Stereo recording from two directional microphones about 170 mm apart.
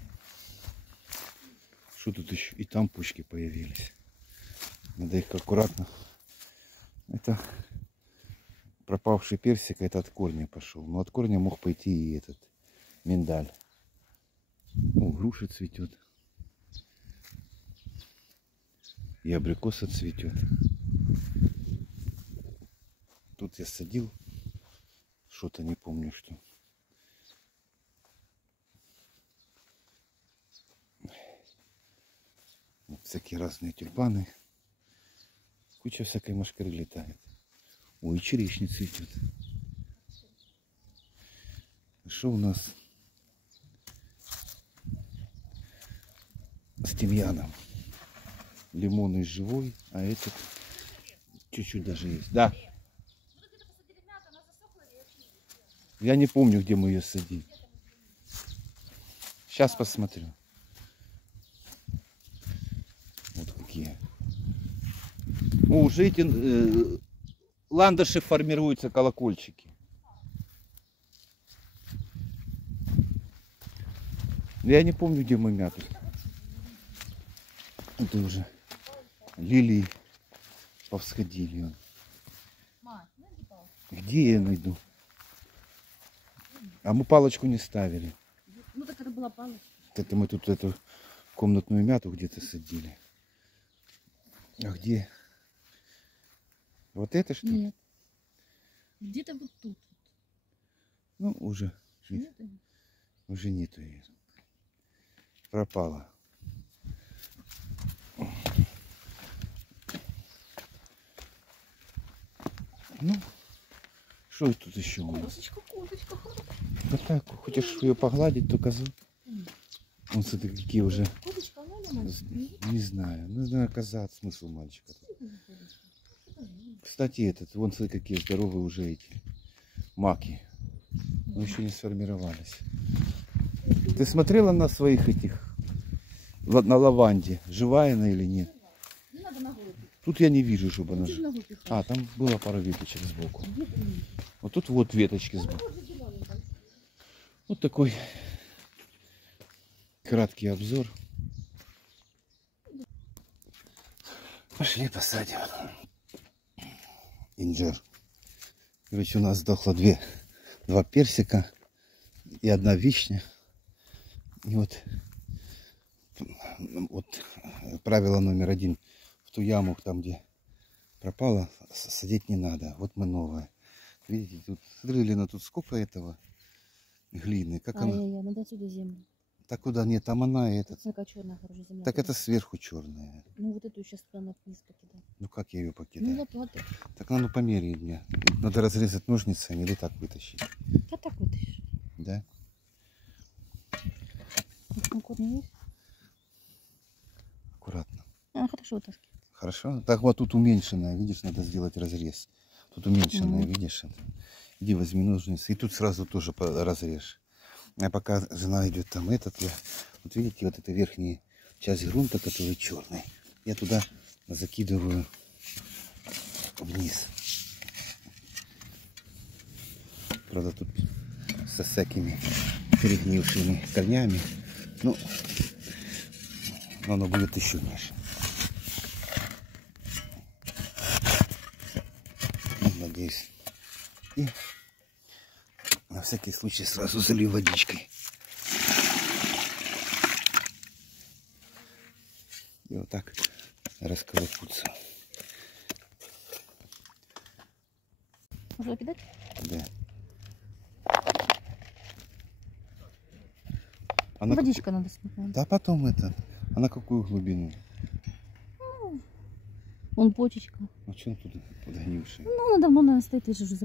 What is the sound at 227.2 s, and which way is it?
Speech, 15° right (ahead or behind).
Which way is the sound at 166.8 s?
10° right (ahead or behind).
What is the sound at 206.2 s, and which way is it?
Speech, centre (ahead or behind).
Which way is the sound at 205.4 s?
15° right (ahead or behind).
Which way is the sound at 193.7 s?
15° right (ahead or behind).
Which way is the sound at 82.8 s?
5° right (ahead or behind).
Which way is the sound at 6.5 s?
15° right (ahead or behind).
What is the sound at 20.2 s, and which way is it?
Speech, 10° right (ahead or behind).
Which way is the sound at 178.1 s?
35° right (ahead or behind).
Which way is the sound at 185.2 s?
Centre (ahead or behind).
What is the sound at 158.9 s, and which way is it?
Speech, 20° right (ahead or behind).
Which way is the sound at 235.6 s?
10° right (ahead or behind).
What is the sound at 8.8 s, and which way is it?
Speech, 10° right (ahead or behind).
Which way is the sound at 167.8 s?
20° right (ahead or behind).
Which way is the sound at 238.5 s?
10° left (ahead or behind).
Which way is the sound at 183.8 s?
30° right (ahead or behind).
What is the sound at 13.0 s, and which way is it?
Speech, 10° left (ahead or behind).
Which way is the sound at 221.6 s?
10° right (ahead or behind).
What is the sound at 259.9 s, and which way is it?
Speech, 40° left (ahead or behind).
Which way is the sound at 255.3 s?
20° right (ahead or behind).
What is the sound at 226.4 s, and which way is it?
Cutlery, 15° right (ahead or behind).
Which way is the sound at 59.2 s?
Centre (ahead or behind).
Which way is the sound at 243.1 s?
20° right (ahead or behind).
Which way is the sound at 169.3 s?
5° left (ahead or behind).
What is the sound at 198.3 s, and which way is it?
Speech, 20° right (ahead or behind).